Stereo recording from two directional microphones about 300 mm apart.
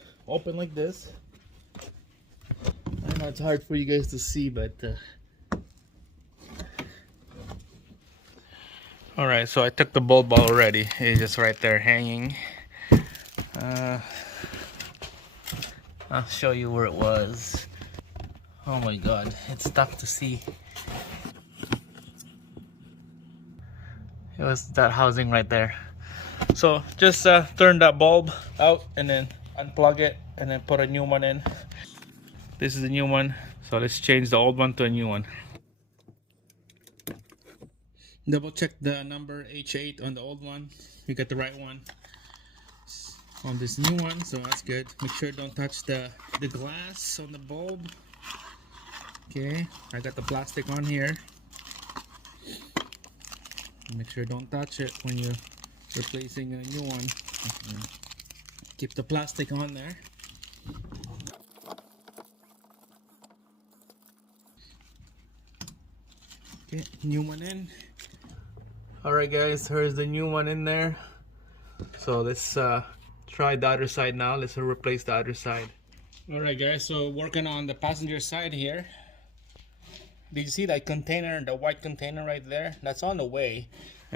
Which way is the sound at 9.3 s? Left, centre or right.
Centre.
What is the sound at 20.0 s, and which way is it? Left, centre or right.
Speech, left.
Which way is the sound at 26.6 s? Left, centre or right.
Left.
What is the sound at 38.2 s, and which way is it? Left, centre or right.
Speech, right.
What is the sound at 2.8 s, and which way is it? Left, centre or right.
Speech, centre.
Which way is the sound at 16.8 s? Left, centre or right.
Centre.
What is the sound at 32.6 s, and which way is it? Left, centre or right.
Speech, centre.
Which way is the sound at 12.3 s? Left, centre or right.
Centre.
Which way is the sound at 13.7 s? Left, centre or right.
Centre.